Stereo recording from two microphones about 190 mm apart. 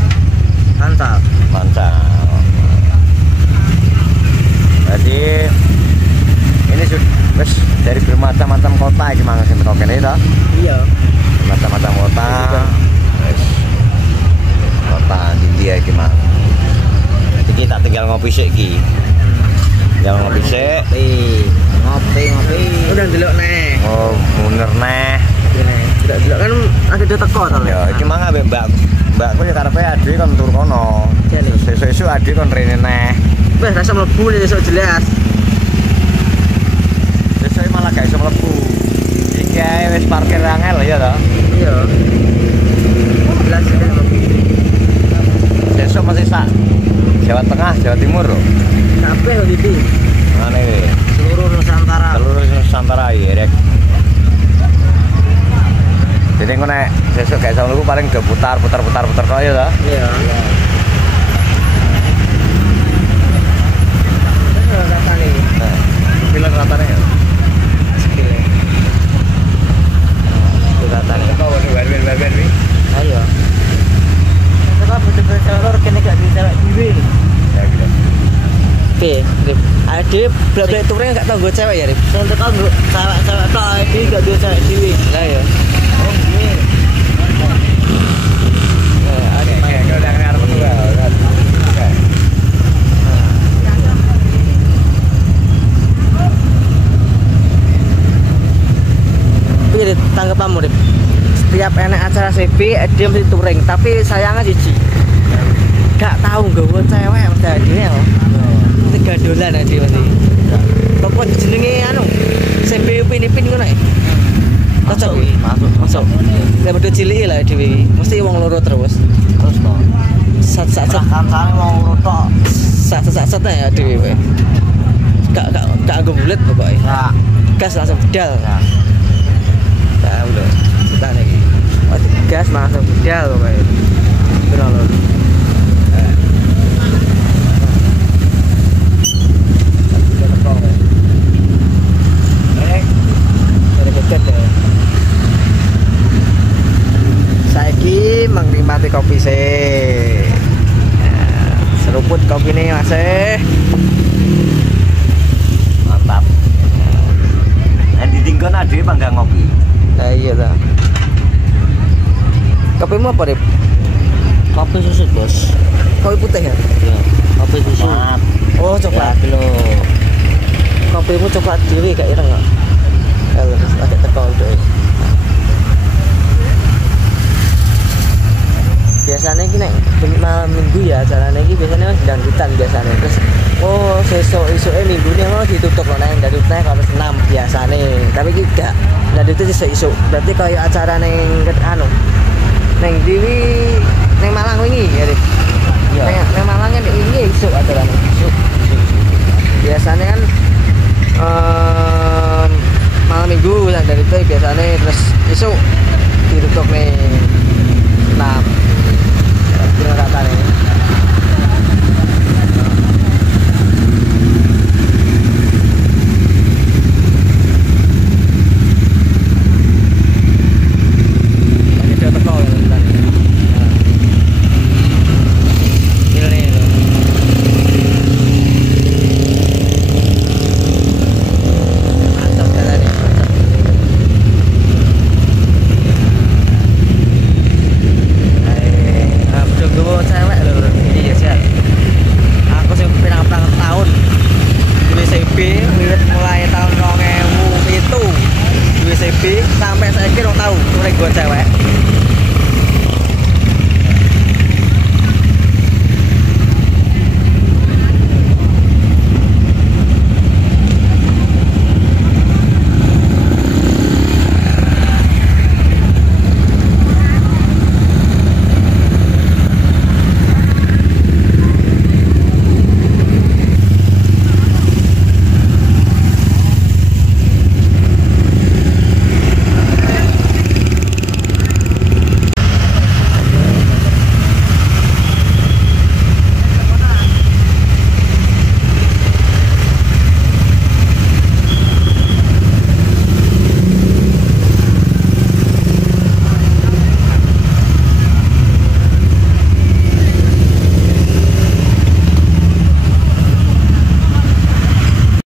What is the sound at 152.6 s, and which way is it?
Speech, centre (ahead or behind).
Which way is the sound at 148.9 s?
15° left (ahead or behind).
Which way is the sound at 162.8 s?
15° right (ahead or behind).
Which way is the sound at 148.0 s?
20° left (ahead or behind).